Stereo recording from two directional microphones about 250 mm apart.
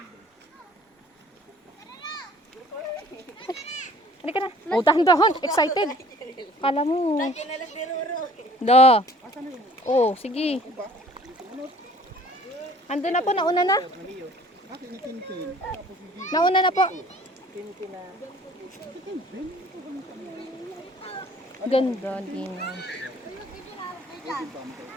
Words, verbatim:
Halika na. Oh, dahan-dahan. Excited. Kala mo. Da. Oh, sige. Ando na po, nauna na. Nauna na po. Ganda din.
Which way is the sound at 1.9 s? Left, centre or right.
Centre.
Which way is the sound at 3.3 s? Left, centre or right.
Centre.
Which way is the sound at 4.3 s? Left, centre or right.
Centre.